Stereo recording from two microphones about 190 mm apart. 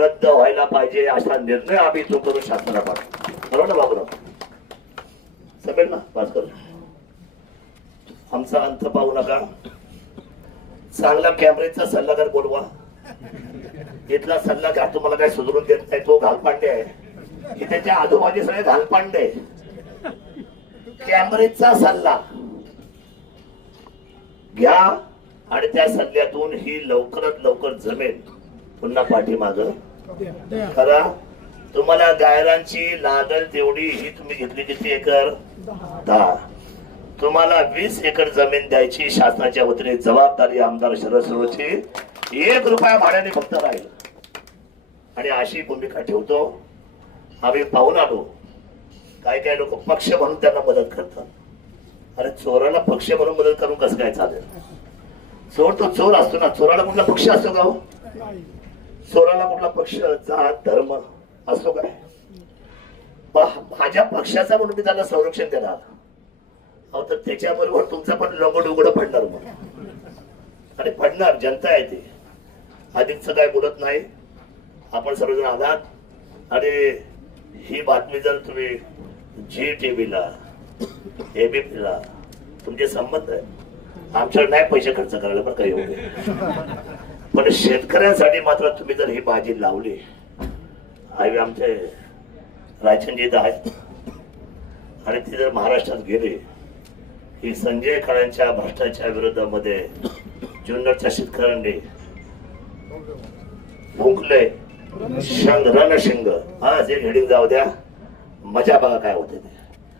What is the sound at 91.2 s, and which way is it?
A man's voice, 50° right (ahead or behind).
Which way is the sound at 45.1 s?
50° right (ahead or behind).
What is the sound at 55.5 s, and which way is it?
A man's voice, 55° right (ahead or behind).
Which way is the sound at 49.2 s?
50° right (ahead or behind).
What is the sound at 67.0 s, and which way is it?
Speech, 55° right (ahead or behind).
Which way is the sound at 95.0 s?
50° right (ahead or behind).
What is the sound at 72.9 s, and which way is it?
Speech, 55° right (ahead or behind).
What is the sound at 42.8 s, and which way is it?
A man's voice, 55° right (ahead or behind).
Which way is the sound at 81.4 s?
50° right (ahead or behind).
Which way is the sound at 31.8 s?
45° right (ahead or behind).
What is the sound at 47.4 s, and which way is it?
A man's voice, 50° right (ahead or behind).